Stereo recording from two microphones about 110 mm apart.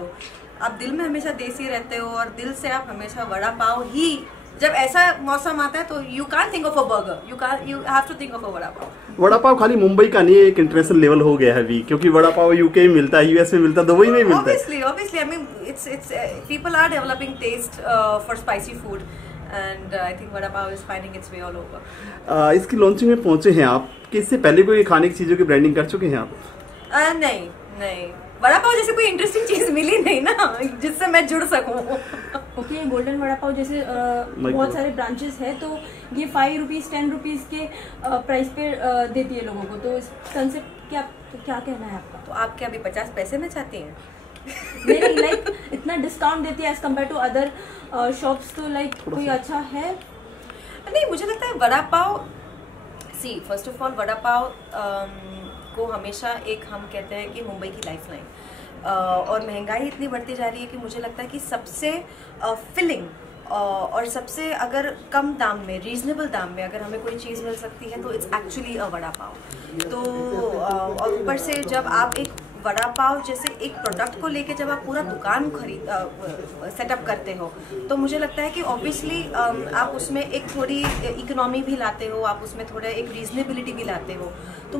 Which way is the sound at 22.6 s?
5° right (ahead or behind).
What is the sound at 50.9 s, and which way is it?
A woman's voice, 5° left (ahead or behind).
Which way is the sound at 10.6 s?
10° right (ahead or behind).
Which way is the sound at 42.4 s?
5° left (ahead or behind).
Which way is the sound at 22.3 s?
25° right (ahead or behind).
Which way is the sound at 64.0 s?
5° left (ahead or behind).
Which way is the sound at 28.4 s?
10° left (ahead or behind).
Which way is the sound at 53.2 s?
5° left (ahead or behind).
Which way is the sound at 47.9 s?
20° right (ahead or behind).